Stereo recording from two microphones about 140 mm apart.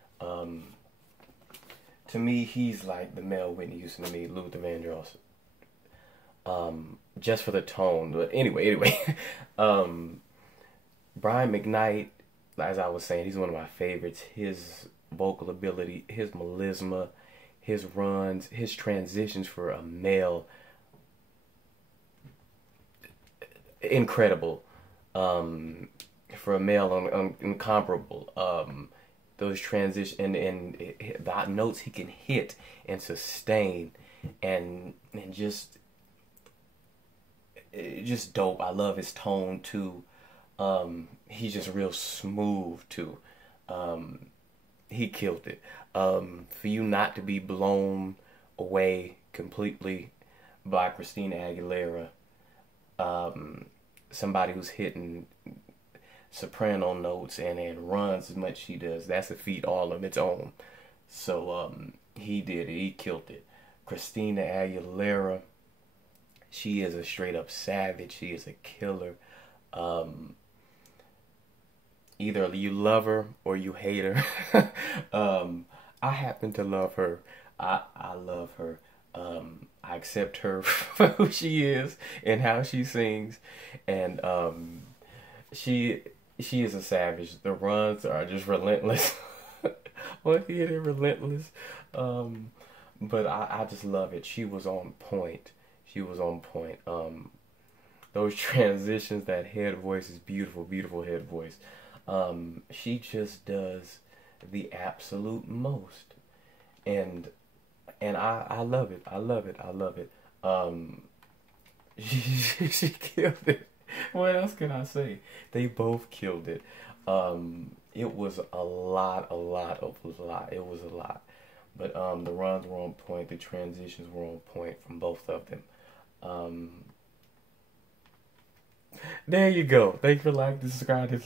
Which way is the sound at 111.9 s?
10° right (ahead or behind).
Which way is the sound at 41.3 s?
5° right (ahead or behind).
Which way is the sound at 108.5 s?
15° right (ahead or behind).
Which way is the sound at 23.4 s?
10° right (ahead or behind).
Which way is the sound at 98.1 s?
10° right (ahead or behind).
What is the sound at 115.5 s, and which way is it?
Speech, 5° right (ahead or behind).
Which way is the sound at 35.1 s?
Centre (ahead or behind).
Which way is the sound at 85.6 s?
10° right (ahead or behind).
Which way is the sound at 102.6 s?
10° right (ahead or behind).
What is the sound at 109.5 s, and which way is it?
Speech, 10° right (ahead or behind).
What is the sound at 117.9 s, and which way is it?
Speech, 10° right (ahead or behind).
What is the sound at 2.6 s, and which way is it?
Speech, 10° right (ahead or behind).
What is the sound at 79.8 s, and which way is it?
Speech, 5° right (ahead or behind).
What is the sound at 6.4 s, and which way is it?
Speech, 15° right (ahead or behind).